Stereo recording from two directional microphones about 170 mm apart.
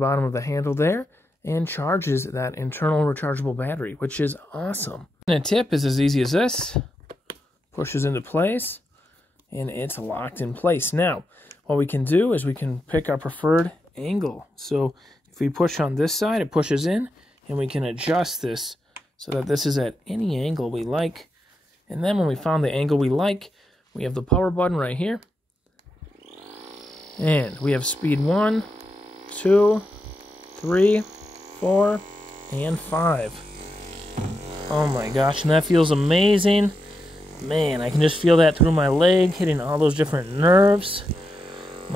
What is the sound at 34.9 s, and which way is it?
Speech, 20° right (ahead or behind).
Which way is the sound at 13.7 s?
5° left (ahead or behind).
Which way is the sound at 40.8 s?
30° right (ahead or behind).